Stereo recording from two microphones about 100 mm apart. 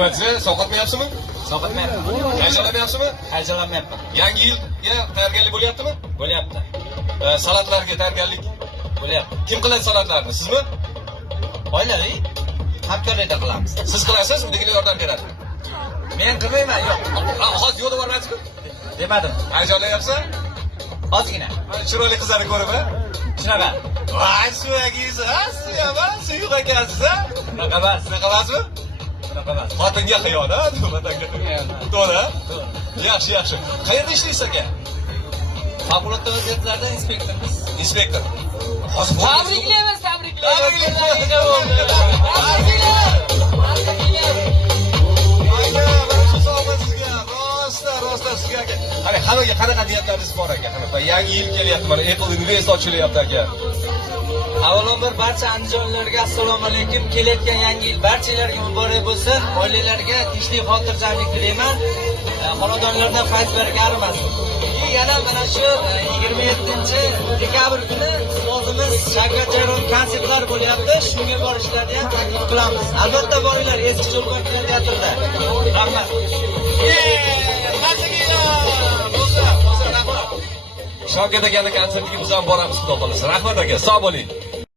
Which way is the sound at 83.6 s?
70° right (ahead or behind).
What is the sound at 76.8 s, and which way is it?
Music, 65° right (ahead or behind).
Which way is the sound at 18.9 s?
40° right (ahead or behind).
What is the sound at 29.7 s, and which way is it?
A man's voice, 55° right (ahead or behind).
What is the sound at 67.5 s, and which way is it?
Speech, 60° right (ahead or behind).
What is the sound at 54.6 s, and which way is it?
Speech, 50° right (ahead or behind).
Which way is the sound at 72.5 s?
50° right (ahead or behind).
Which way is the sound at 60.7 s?
50° right (ahead or behind).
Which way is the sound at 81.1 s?
65° right (ahead or behind).